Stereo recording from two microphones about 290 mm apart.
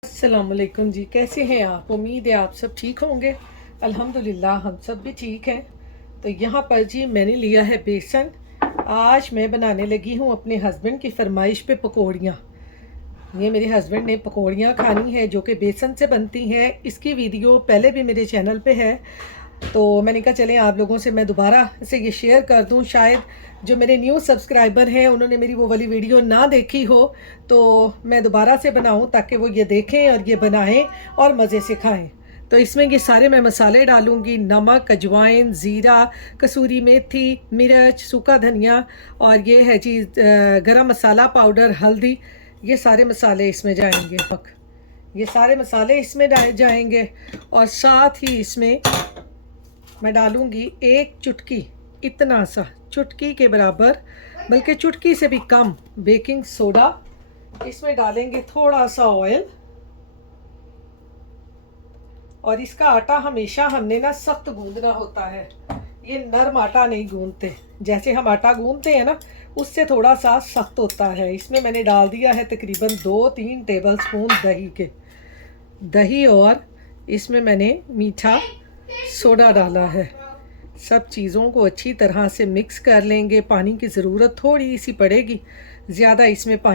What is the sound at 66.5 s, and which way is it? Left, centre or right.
Speech, centre.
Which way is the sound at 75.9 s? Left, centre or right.
Left.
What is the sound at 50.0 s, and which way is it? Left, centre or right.
Speech, left.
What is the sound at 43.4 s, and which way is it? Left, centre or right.
Speech, left.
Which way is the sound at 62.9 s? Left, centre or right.
Left.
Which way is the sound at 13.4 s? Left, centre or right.
Left.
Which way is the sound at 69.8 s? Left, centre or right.
Left.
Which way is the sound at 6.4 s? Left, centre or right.
Left.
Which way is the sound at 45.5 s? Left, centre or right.
Left.